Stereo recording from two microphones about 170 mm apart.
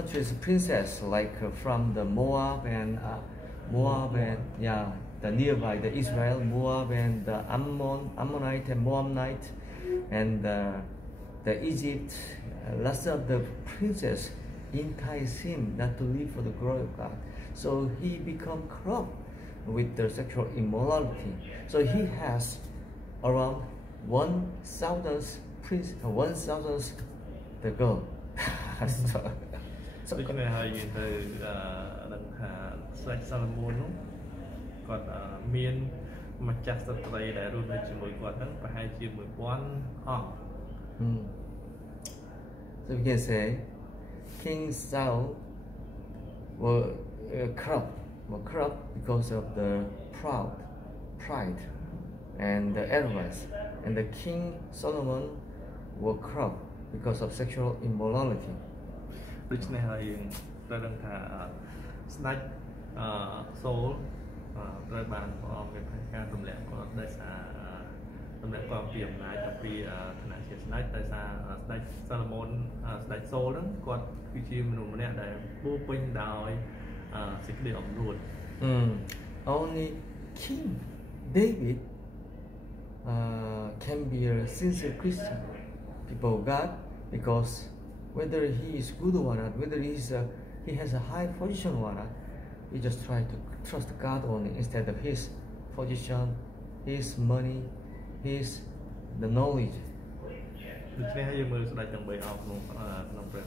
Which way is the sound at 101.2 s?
15° right (ahead or behind).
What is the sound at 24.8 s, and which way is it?
A man's voice, 15° left (ahead or behind).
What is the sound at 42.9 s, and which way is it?
A man's voice, 15° left (ahead or behind).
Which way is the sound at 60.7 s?
15° right (ahead or behind).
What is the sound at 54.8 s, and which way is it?
A man's voice, 15° left (ahead or behind).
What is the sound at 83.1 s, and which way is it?
Speech, 15° left (ahead or behind).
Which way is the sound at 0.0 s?
15° left (ahead or behind).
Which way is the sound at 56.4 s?
10° left (ahead or behind).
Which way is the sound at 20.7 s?
15° left (ahead or behind).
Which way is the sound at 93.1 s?
15° left (ahead or behind).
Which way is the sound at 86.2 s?
15° left (ahead or behind).